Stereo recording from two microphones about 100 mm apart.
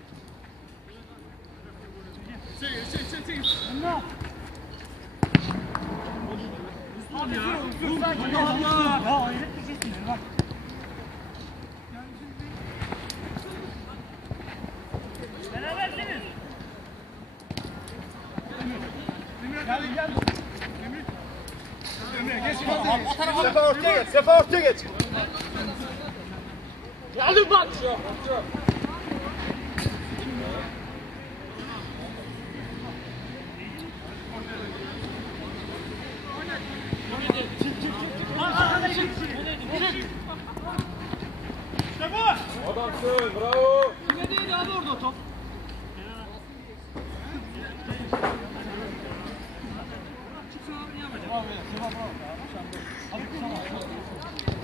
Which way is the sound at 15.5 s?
10° left (ahead or behind).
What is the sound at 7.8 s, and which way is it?
Speech, 35° left (ahead or behind).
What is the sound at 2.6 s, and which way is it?
Speech, 15° left (ahead or behind).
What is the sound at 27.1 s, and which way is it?
A man's voice, 50° right (ahead or behind).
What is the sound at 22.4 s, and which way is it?
Speech, 20° left (ahead or behind).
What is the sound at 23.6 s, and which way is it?
A man's voice, 40° left (ahead or behind).